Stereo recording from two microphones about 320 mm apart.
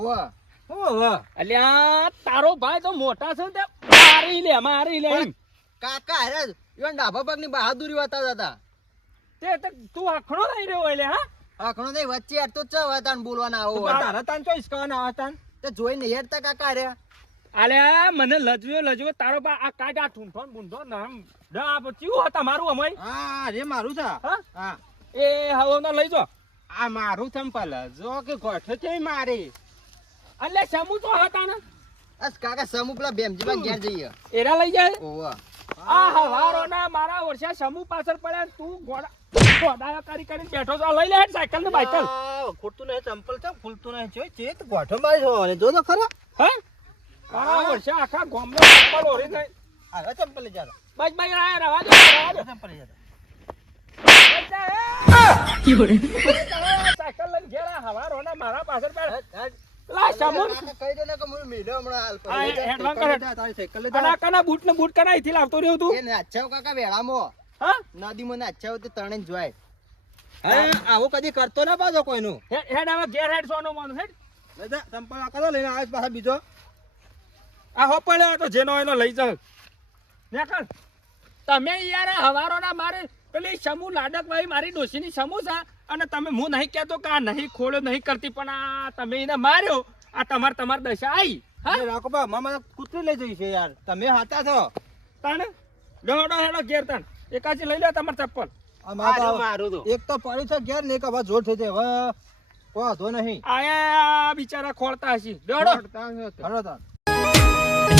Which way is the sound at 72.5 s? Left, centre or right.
Centre.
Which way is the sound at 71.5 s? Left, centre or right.
Right.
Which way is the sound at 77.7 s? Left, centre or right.
Centre.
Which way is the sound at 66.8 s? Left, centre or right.
Centre.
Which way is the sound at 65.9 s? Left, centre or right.
Right.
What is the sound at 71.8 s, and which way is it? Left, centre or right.
A man's voice, centre.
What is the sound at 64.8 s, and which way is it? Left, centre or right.
Speech, left.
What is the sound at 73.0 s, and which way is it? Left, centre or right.
A man's voice, centre.